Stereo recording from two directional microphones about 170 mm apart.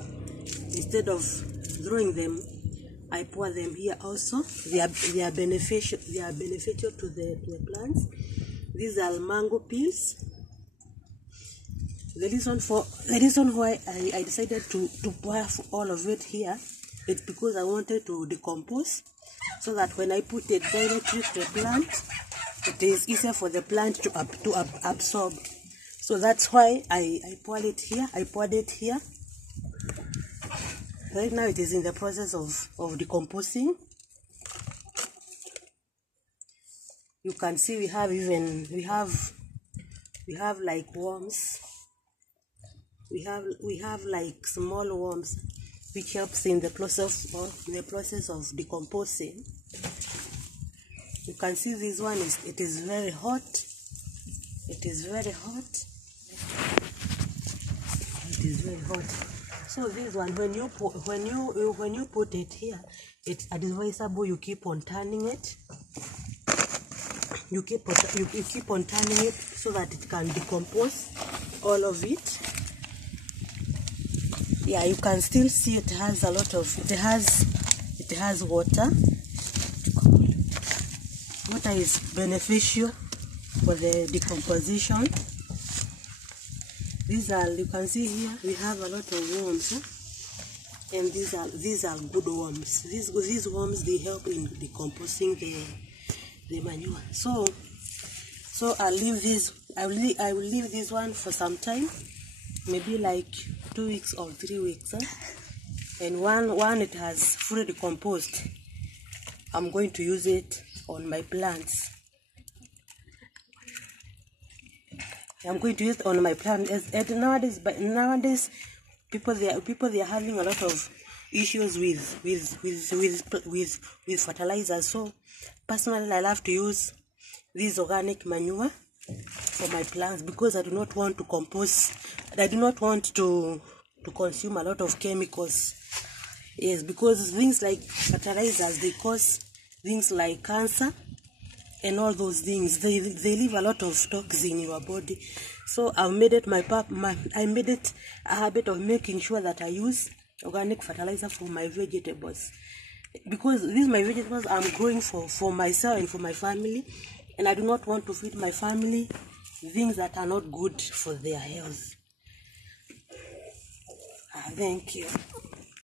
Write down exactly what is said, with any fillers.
Instead of throwing them, I pour them here also. They are, they are beneficial. They are beneficial to the, to the plants. These are mango peels. The reason for the reason why I, I decided to to pour all of it here is because I wanted to decompose, so that when I put it directly to the plant, it is easier for the plant to up, to ab absorb. So that's why I I poured it here. I poured it here. Right now it is in the process of of decomposing. You can see we have even we have we have like worms. We have we have like small worms, which helps in the process of in the process of decomposing. You can see this one is it is very hot. It is very hot. It is very hot. So this one, when you put when you when you put it here, it's advisable you keep on turning it. You keep on, you, you keep on turning it so that it can decompose all of it. Yeah, you can still see it has a lot of it has it has water. Water is beneficial for the decomposition. These are, you can see here we have a lot of worms, huh? And these are these are good worms. These these worms, they help in decomposing the the manure. So so I'll leave this I will leave, I will leave this one for some time, maybe like two weeks or three weeks, huh? And one one it has fully decomposed, I'm going to use it on my plants. I'm going to use it on my plant. As nowadays, but nowadays, people they are people they are having a lot of issues with with with with with with fertilizers. So personally, I love to use this organic manure for my plants because I do not want to compose. I do not want to to consume a lot of chemicals. Yes, because things like fertilizers, they cause things like cancer and all those things. They they leave a lot of toxin in your body. So I've made it my pap my I made it a habit of making sure that I use organic fertilizer for my vegetables, because these my vegetables I'm growing for for myself and for my family, and I do not want to feed my family things that are not good for their health. Ah, thank you.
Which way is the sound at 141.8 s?
40° right (ahead or behind).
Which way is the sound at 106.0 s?
25° right (ahead or behind).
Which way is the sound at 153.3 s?
35° right (ahead or behind).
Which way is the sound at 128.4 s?
35° right (ahead or behind).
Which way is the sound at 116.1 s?
20° right (ahead or behind).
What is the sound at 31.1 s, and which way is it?
Speech, 20° right (ahead or behind).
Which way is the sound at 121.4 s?
45° right (ahead or behind).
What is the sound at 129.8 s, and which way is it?
Speech, 35° right (ahead or behind).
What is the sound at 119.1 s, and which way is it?
Speech, 30° right (ahead or behind).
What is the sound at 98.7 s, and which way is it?
Speech, 30° right (ahead or behind).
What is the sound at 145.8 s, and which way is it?
Speech, 35° right (ahead or behind).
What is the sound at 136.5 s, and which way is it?
Speech, 35° right (ahead or behind).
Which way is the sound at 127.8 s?
45° right (ahead or behind).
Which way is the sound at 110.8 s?
15° right (ahead or behind).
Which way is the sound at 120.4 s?
20° right (ahead or behind).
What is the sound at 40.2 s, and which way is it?
Speech, 15° right (ahead or behind).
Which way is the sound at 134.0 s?
30° right (ahead or behind).